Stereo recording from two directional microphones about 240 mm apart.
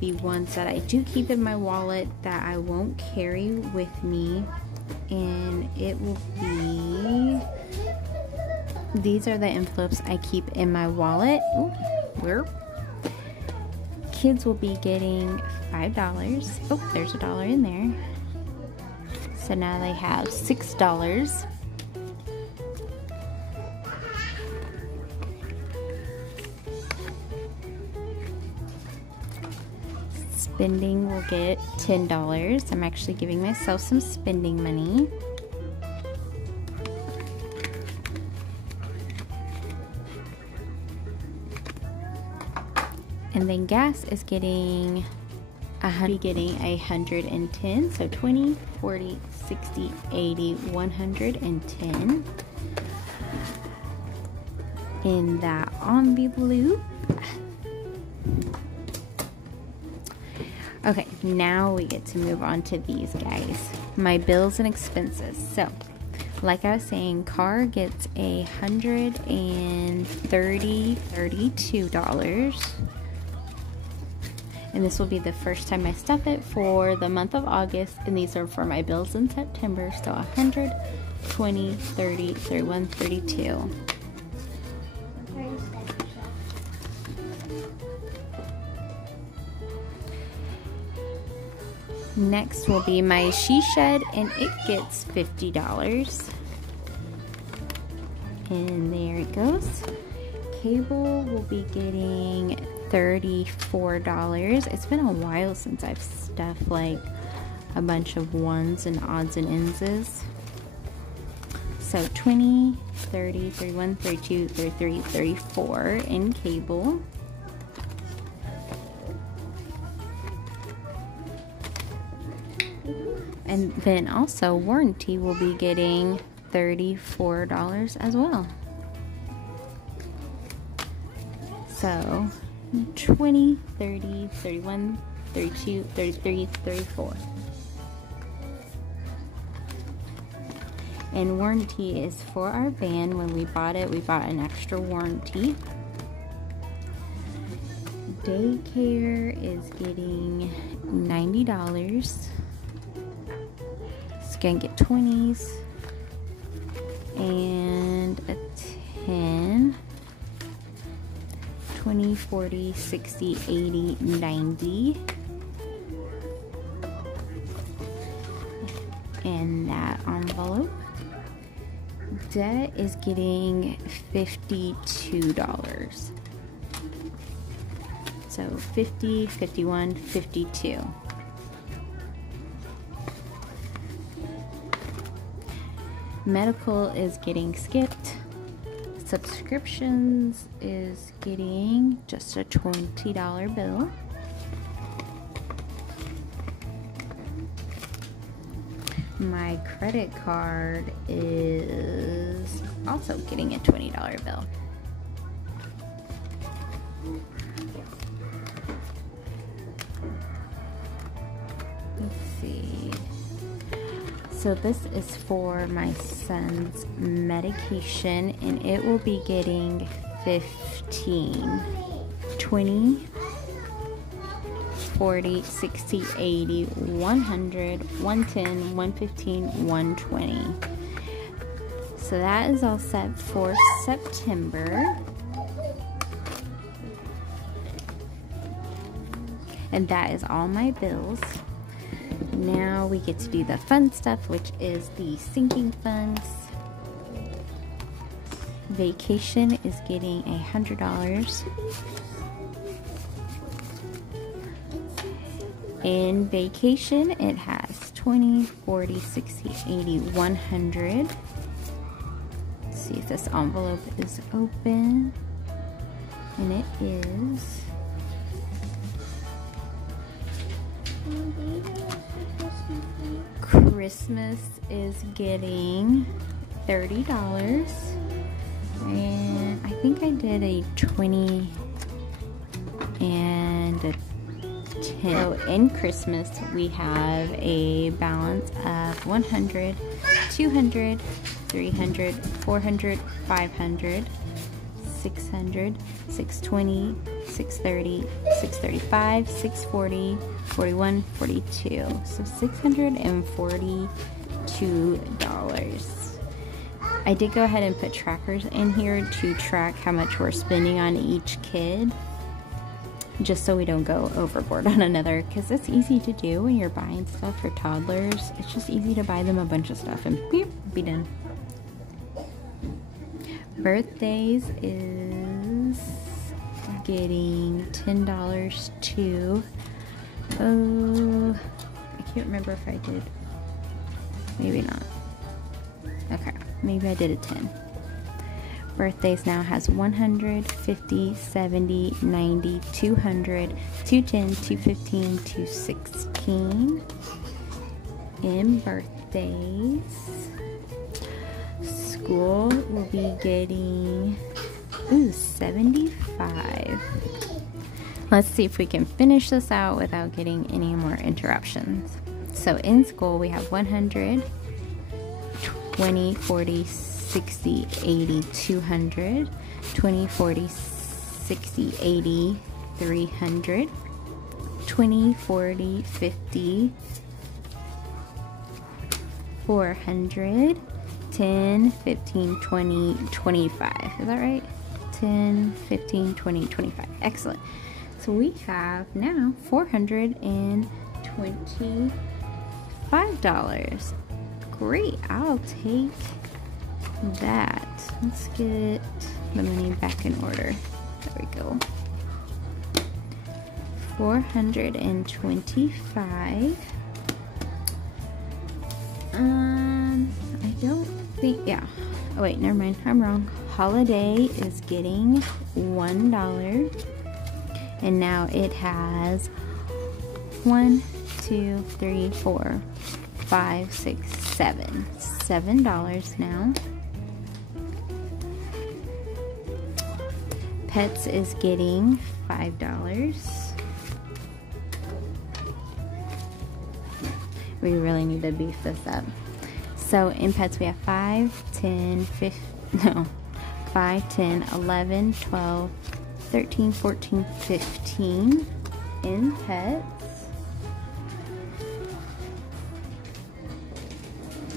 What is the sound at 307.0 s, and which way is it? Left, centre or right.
A woman's voice, left.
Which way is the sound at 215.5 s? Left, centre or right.
Left.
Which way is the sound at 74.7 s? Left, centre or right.
Left.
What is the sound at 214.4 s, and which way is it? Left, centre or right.
Speech, left.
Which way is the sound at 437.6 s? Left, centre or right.
Left.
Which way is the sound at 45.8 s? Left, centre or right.
Left.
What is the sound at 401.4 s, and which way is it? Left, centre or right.
A woman's voice, left.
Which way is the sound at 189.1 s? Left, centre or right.
Left.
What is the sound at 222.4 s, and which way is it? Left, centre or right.
Speech, left.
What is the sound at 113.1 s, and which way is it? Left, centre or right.
Speech, left.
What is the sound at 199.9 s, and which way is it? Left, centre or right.
Speech, left.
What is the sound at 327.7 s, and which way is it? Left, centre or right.
A woman's voice, left.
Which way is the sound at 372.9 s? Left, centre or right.
Left.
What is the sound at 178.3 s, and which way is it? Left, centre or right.
Speech, left.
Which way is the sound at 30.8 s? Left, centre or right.
Left.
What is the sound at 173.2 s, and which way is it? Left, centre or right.
Speech, left.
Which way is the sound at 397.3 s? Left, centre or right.
Left.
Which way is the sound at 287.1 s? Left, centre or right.
Left.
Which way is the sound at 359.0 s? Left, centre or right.
Left.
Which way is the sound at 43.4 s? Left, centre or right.
Left.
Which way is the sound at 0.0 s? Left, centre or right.
Left.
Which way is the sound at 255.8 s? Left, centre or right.
Left.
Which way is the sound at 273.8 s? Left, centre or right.
Left.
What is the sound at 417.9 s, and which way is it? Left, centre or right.
Speech, left.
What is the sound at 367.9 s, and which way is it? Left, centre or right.
A woman's voice, left.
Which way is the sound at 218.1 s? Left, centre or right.
Left.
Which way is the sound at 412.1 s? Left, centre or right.
Left.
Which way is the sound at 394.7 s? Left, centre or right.
Left.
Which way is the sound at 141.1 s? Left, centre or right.
Left.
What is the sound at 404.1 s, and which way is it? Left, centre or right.
A woman's voice, left.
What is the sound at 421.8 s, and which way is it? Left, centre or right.
Speech, left.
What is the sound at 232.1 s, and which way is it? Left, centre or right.
A woman's voice, left.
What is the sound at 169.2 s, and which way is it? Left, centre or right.
Speech, left.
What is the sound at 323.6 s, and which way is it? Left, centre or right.
A woman's voice, left.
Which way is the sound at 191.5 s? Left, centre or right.
Left.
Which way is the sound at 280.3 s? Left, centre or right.
Left.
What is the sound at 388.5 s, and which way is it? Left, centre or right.
A woman's voice, left.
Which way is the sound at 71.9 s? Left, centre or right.
Left.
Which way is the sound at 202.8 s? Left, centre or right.
Left.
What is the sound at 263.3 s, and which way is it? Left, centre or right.
Speech, left.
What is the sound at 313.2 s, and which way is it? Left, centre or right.
Speech, left.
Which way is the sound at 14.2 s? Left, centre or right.
Left.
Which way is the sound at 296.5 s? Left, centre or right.
Left.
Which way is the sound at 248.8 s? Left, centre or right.
Left.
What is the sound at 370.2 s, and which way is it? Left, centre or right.
A woman's voice, left.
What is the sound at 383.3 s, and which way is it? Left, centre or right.
A woman's voice, left.